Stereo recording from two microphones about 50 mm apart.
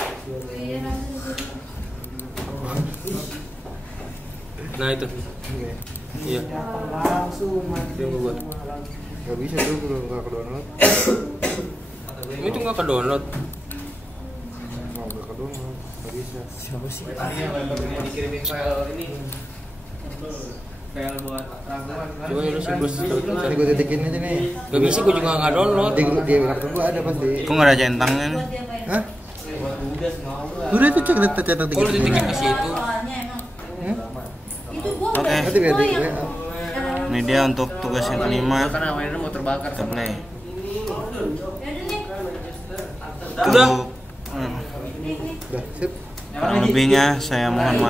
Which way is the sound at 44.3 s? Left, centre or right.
Centre.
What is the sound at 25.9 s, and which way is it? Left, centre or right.
Speech, right.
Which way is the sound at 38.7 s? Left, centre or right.
Centre.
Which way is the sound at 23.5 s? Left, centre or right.
Right.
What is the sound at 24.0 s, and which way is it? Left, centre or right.
A man's voice, right.